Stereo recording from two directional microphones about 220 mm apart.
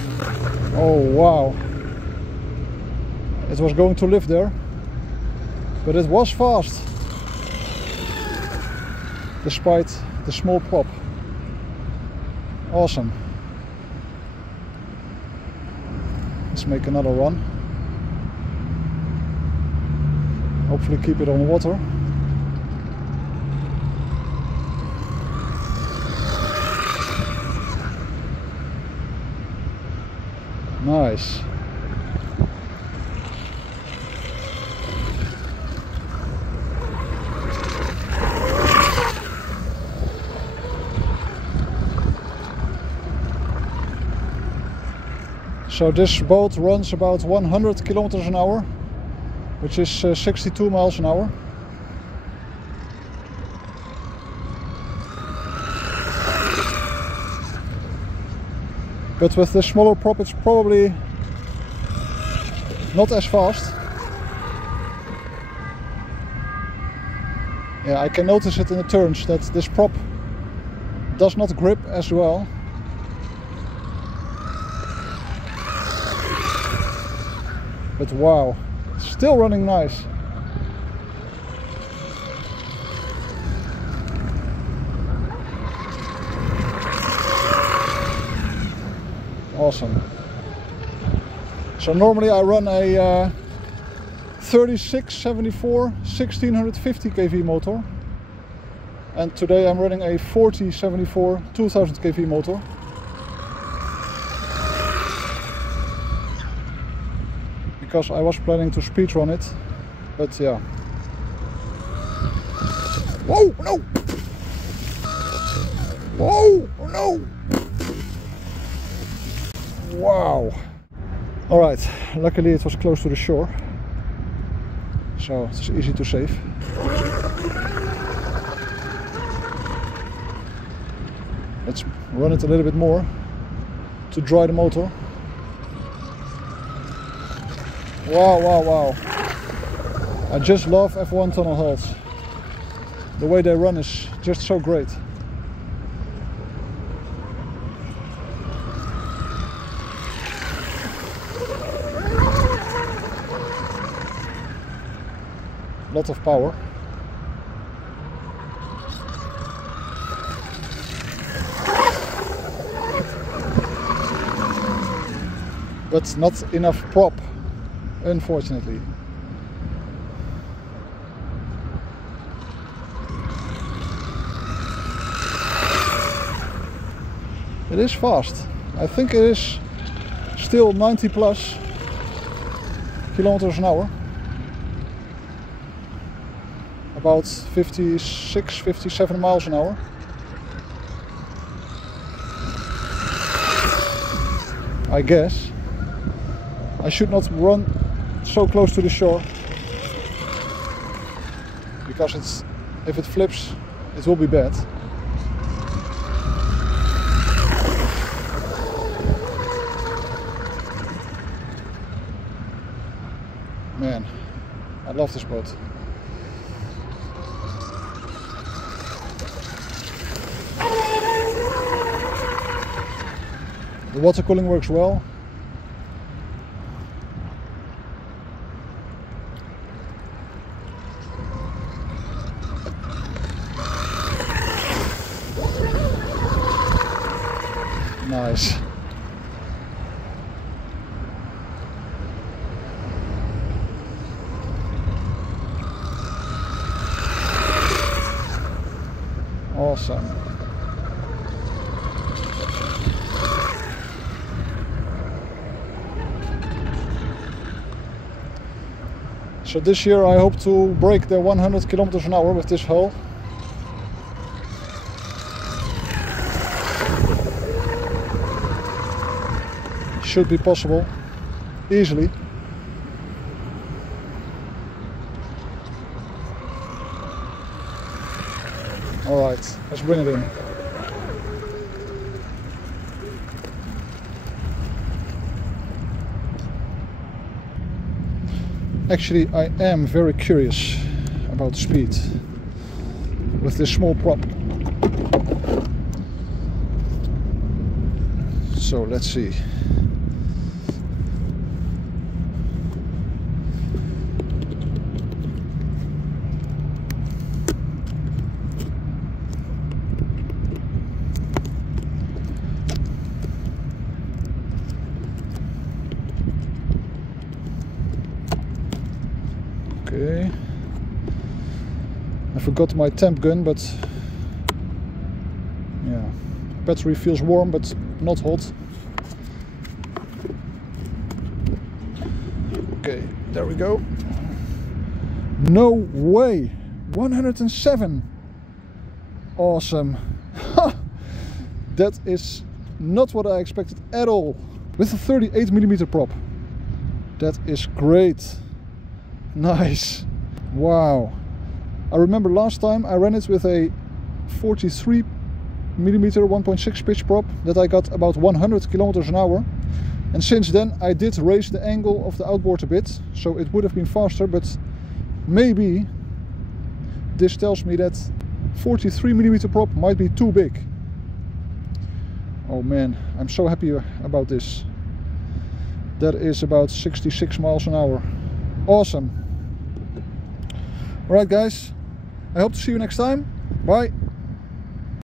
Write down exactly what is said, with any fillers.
Oh wow, it was going to lift there, but it was fast despite the small prop. Awesome. Let's make another run. Hopefully keep it on water. Nice. So this boat runs about one hundred kilometers an hour, which is uh, sixty-two miles an hour. But with the smaller prop it's probably not as fast. Yeah, I can notice it in the turns that this prop does not grip as well. But wow, it's still running nice. Awesome. So normally I run a uh, thirty-six seventy-four sixteen fifty K V motor, and today I'm running a forty seventy-four two thousand K V motor. Because I was planning to speed run it, but yeah. Whoa, no! Whoa, no! Wow! Alright, luckily it was close to the shore, so it's easy to save. Let's run it a little bit more to dry the motor. Wow, wow, wow. I just love F one tunnel hulls. The way they run is just so great. Lot of power. But not enough prop, unfortunately. It is fast. I think it is still ninety plus kilometers an hour. About fifty-six, fifty-seven miles an hour. I guess. I should not run so close to the shore. because it's if it flips, it will be bad. Man, I love this boat. The water cooling works well. Nice. Awesome. So this year I hope to break the one hundred kilometers an hour with this hull. Should be possible, easily. Alright, let's bring it in. Actually, I am very curious about speed with this small prop. So let's see. Okay, I forgot my temp gun, but yeah, battery feels warm but not hot. Okay, there we go. No way, one hundred and seven. Awesome. That is not what I expected at all. With a thirty-eight millimeter prop. That is great. Nice. Wow. I remember last time I ran it with a forty-three millimeter one point six pitch prop that I got about one hundred kilometers an hour. And since then I did raise the angle of the outboard a bit, so it would have been faster, but maybe this tells me that forty-three millimeter prop might be too big. Oh man, I'm so happy about this. That is about sixty-six miles an hour. Awesome. Alright guys, I hope to see you next time. Bye.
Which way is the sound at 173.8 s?
Centre (ahead or behind).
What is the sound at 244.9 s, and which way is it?
Vehicle, 5° right (ahead or behind).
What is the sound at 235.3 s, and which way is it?
Vehicle, 20° left (ahead or behind).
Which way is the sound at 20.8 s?
Centre (ahead or behind).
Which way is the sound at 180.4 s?
10° left (ahead or behind).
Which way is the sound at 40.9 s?
25° left (ahead or behind).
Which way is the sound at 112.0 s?
20° left (ahead or behind).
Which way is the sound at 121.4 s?
5° left (ahead or behind).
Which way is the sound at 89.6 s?
5° left (ahead or behind).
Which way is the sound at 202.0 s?
Centre (ahead or behind).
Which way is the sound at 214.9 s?
Centre (ahead or behind).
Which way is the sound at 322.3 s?
Centre (ahead or behind).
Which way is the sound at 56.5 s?
5° left (ahead or behind).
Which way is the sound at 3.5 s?
5° left (ahead or behind).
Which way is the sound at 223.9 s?
Centre (ahead or behind).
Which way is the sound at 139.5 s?
10° left (ahead or behind).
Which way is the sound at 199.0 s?
35° left (ahead or behind).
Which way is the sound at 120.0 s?
5° left (ahead or behind).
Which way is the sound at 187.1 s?
Centre (ahead or behind).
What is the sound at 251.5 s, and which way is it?
Vehicle, 20° left (ahead or behind).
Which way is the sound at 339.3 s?
5° left (ahead or behind).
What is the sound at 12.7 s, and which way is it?
Speech, centre (ahead or behind).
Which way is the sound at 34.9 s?
25° left (ahead or behind).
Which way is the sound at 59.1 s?
5° left (ahead or behind).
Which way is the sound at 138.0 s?
5° right (ahead or behind).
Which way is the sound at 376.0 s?
5° left (ahead or behind).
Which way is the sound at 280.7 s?
10° left (ahead or behind).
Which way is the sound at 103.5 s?
10° right (ahead or behind).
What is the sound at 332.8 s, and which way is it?
Speech, 5° left (ahead or behind).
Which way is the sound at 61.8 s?
30° left (ahead or behind).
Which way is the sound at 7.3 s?
30° left (ahead or behind).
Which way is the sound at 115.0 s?
20° left (ahead or behind).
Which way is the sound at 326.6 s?
Centre (ahead or behind).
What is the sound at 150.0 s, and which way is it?
Whale vocalization, 5° left (ahead or behind).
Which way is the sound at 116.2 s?
5° left (ahead or behind).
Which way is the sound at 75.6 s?
10° right (ahead or behind).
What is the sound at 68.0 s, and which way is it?
Speech, centre (ahead or behind).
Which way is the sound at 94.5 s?
5° right (ahead or behind).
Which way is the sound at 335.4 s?
5° left (ahead or behind).